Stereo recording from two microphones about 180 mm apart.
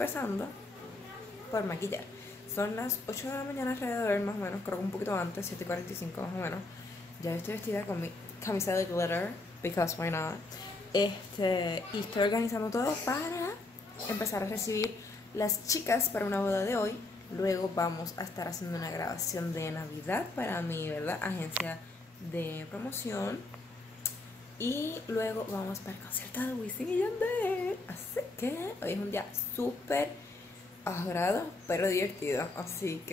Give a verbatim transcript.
empezando por maquillar. Son las ocho de la mañana alrededor, más o menos, creo que un poquito antes, siete y cuarenta y cinco más o menos. Ya estoy vestida con mi camisa de glitter, because why not. Este, y estoy organizando todo para empezar a recibir las chicas para una boda de hoy. Luego vamos a estar haciendo una grabación de Navidad para mi, ¿verdad?, agencia de promoción. Y luego vamos para el concierto de Wisin y Yandel. Así que hoy es un día súper agradable, pero divertido. Así que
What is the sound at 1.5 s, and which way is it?
A woman's voice, 15° left (ahead or behind).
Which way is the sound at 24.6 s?
15° left (ahead or behind).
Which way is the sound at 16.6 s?
15° left (ahead or behind).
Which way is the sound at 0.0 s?
10° left (ahead or behind).